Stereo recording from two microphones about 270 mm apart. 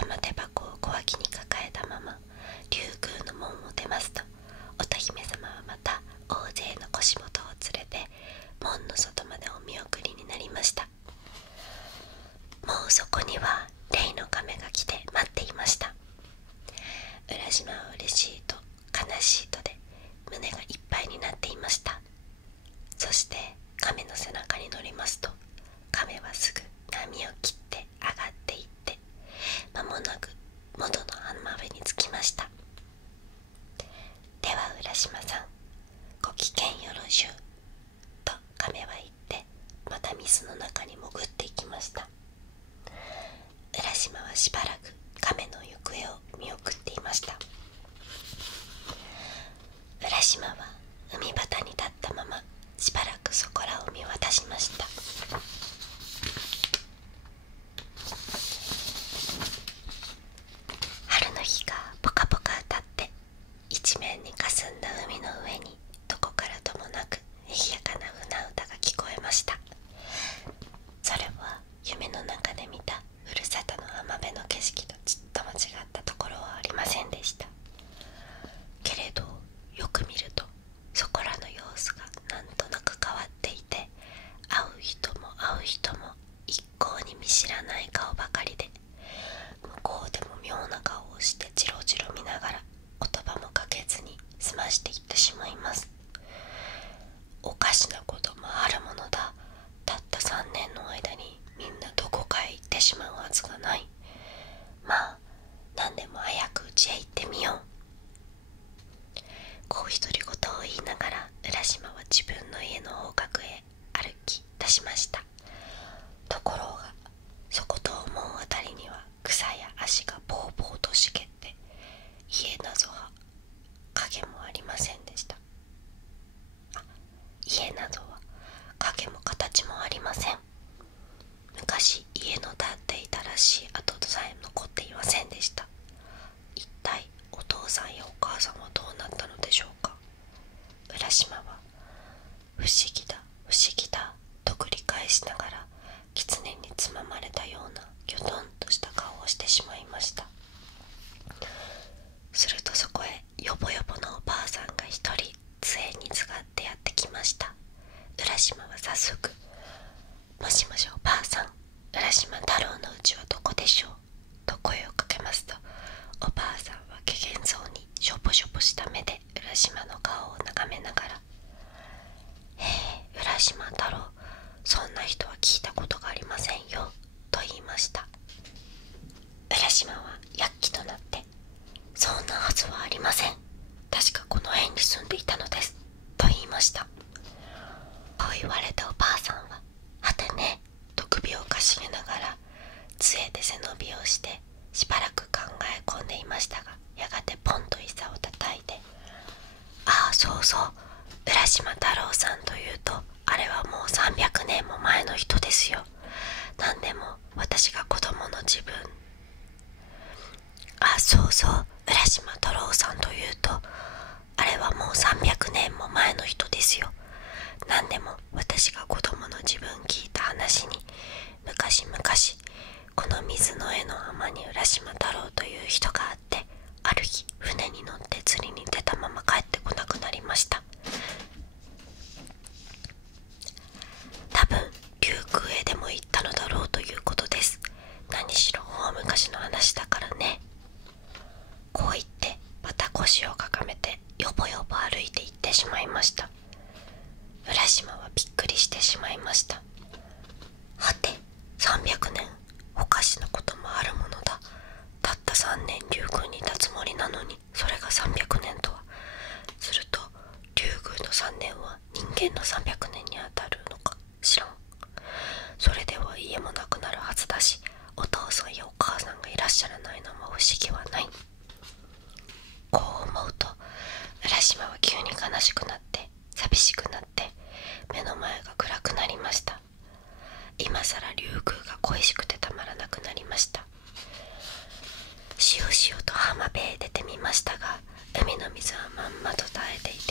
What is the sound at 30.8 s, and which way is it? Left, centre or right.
Speech, left.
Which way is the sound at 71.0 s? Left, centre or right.
Right.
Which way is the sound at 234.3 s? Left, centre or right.
Left.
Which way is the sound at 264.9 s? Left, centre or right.
Left.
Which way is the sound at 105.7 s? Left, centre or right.
Left.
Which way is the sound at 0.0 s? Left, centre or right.
Right.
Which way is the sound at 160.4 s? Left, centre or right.
Right.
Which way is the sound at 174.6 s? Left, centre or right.
Left.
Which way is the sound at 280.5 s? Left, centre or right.
Right.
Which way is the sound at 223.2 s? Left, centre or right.
Left.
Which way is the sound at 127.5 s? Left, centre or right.
Right.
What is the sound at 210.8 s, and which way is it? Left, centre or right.
Speech, left.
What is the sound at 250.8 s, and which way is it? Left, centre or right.
Whispering, left.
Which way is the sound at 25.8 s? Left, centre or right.
Left.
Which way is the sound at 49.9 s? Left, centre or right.
Right.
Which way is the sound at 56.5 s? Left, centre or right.
Centre.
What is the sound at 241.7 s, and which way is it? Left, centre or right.
Whispering, right.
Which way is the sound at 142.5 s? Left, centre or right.
Right.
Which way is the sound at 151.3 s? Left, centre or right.
Centre.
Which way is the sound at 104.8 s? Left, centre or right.
Centre.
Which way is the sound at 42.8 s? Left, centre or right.
Centre.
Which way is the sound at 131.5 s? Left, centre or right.
Left.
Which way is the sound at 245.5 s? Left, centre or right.
Right.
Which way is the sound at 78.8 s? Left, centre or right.
Left.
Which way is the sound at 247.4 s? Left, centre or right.
Right.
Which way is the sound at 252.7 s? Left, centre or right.
Left.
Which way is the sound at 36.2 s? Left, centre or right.
Right.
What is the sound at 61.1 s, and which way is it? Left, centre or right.
Whispering, left.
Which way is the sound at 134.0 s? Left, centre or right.
Left.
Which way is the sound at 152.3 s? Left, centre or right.
Left.